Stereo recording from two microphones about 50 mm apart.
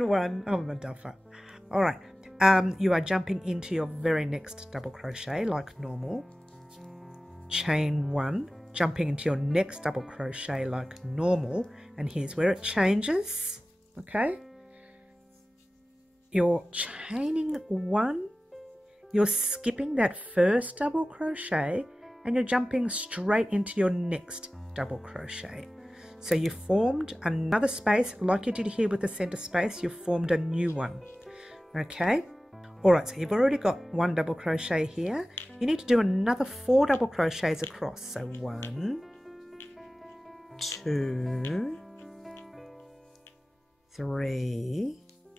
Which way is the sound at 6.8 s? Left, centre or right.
Centre.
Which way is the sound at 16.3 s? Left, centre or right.
Right.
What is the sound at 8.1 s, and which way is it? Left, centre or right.
Speech, centre.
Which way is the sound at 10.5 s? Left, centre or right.
Centre.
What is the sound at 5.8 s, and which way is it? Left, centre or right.
Speech, centre.